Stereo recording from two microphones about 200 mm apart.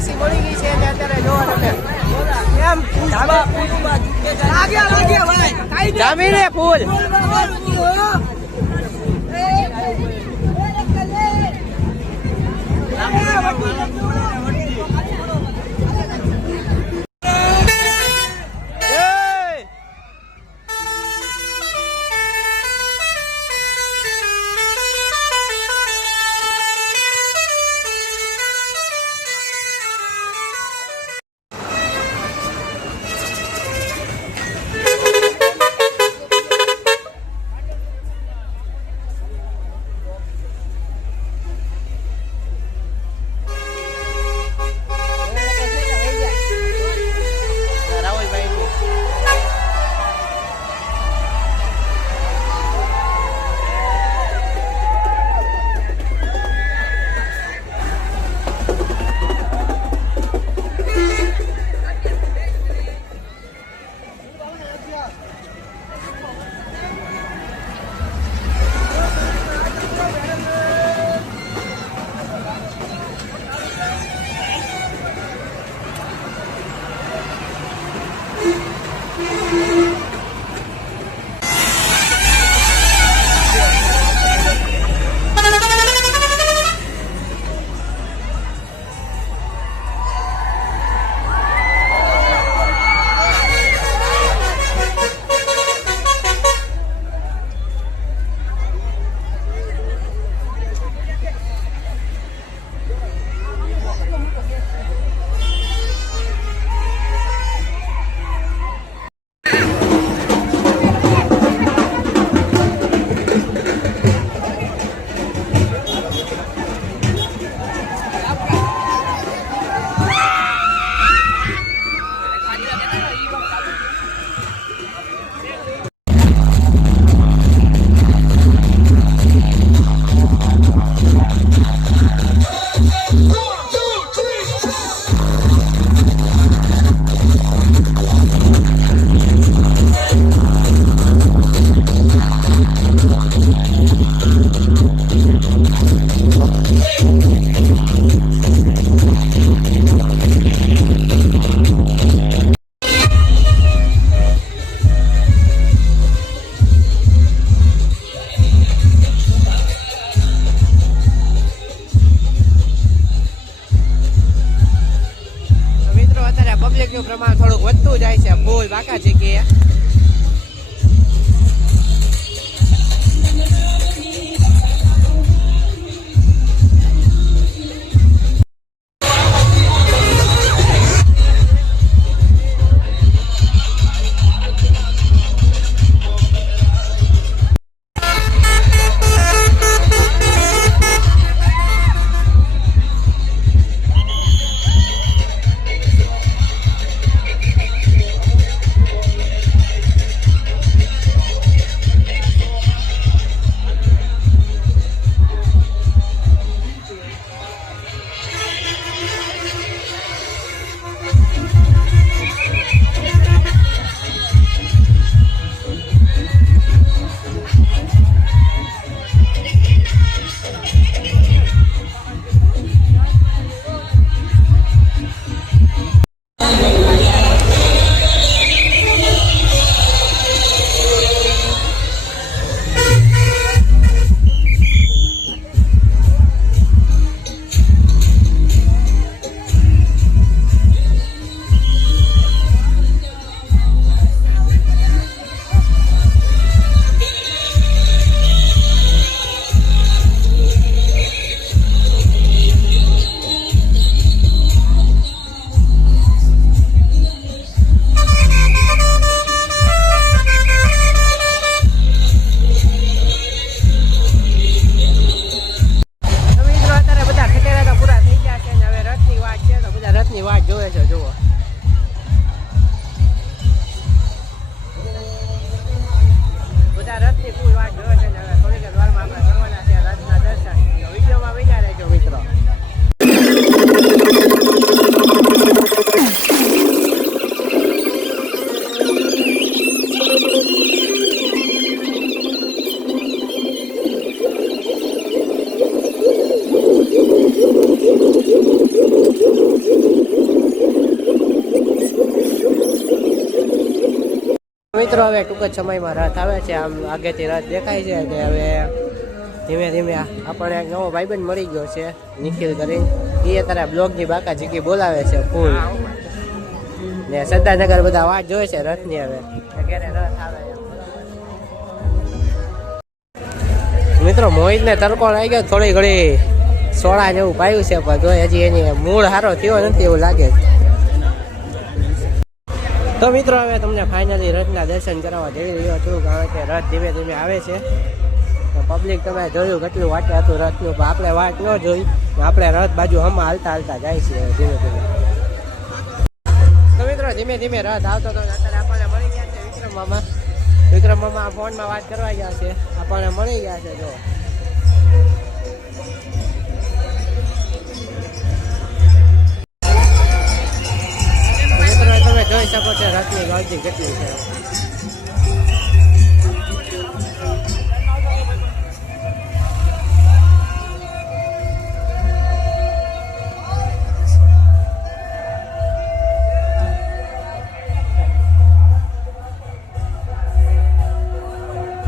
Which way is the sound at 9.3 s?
Centre (ahead or behind).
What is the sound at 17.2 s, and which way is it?
Vehicle, 55° left (ahead or behind).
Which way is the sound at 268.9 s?
5° left (ahead or behind).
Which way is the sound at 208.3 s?
35° left (ahead or behind).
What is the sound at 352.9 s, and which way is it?
Speech, 30° right (ahead or behind).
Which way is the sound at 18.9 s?
Centre (ahead or behind).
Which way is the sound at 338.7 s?
10° right (ahead or behind).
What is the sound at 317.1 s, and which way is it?
Speech, 5° right (ahead or behind).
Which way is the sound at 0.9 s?
Centre (ahead or behind).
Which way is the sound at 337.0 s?
35° right (ahead or behind).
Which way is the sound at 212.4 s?
55° left (ahead or behind).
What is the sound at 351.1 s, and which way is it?
Speech, 15° right (ahead or behind).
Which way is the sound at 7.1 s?
30° left (ahead or behind).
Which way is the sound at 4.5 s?
Centre (ahead or behind).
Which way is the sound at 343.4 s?
10° right (ahead or behind).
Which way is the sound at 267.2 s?
5° left (ahead or behind).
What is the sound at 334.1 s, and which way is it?
Speech, 25° right (ahead or behind).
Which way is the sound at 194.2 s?
50° left (ahead or behind).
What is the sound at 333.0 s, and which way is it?
A man's voice, 30° right (ahead or behind).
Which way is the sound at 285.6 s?
10° right (ahead or behind).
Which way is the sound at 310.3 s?
10° right (ahead or behind).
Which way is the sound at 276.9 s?
5° left (ahead or behind).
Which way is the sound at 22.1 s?
45° left (ahead or behind).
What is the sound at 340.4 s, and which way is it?
Speech, 25° right (ahead or behind).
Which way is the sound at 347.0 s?
25° right (ahead or behind).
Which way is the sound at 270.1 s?
25° right (ahead or behind).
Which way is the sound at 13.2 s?
Centre (ahead or behind).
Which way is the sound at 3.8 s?
15° left (ahead or behind).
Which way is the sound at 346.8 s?
5° right (ahead or behind).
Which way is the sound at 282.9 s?
5° right (ahead or behind).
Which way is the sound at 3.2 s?
Centre (ahead or behind).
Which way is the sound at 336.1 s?
10° right (ahead or behind).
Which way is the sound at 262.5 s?
55° left (ahead or behind).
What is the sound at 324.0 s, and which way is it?
Speech, 5° right (ahead or behind).